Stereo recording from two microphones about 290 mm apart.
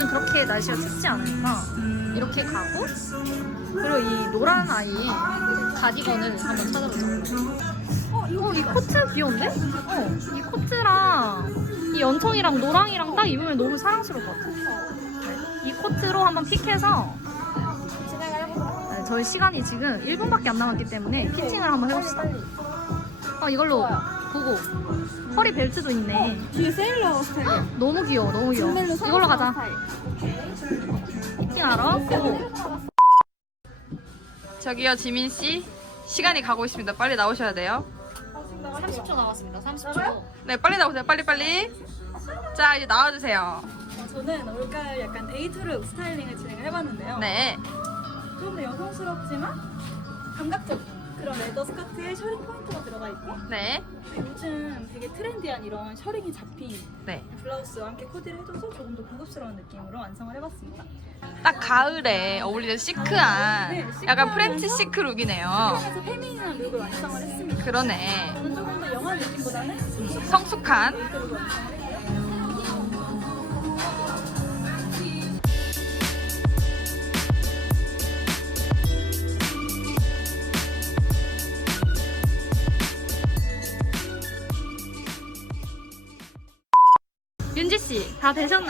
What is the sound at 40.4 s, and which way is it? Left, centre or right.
Speech, centre.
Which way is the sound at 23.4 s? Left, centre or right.
Centre.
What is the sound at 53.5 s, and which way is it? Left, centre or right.
A woman's voice, centre.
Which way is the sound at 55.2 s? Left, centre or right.
Centre.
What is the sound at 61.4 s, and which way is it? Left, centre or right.
A woman's voice, centre.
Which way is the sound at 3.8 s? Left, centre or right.
Centre.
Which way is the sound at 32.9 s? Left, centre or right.
Centre.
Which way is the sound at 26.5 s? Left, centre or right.
Left.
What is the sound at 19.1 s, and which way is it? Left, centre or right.
Speech, centre.